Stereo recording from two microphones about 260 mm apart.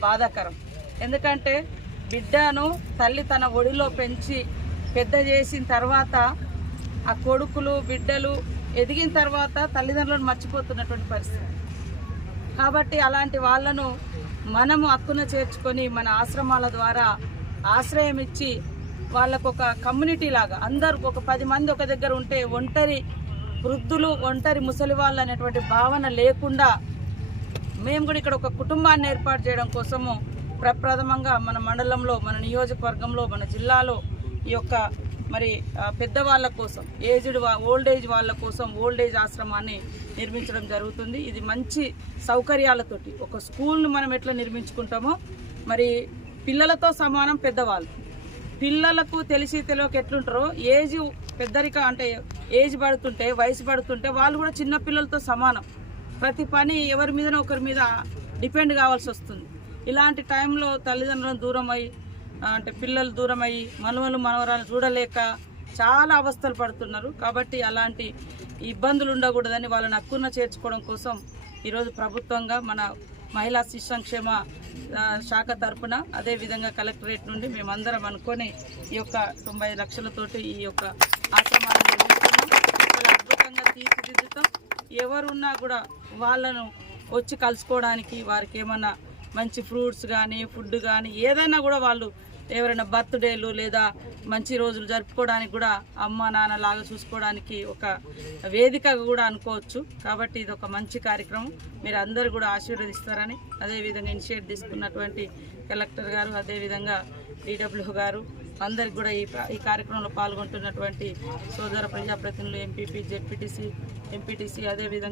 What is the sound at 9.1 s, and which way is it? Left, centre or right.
Speech, centre.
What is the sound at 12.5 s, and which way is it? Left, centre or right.
Speech, centre.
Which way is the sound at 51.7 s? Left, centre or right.
Centre.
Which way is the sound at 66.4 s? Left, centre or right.
Centre.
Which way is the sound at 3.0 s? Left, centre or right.
Right.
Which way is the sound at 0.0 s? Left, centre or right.
Centre.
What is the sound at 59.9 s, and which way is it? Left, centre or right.
A man's voice, centre.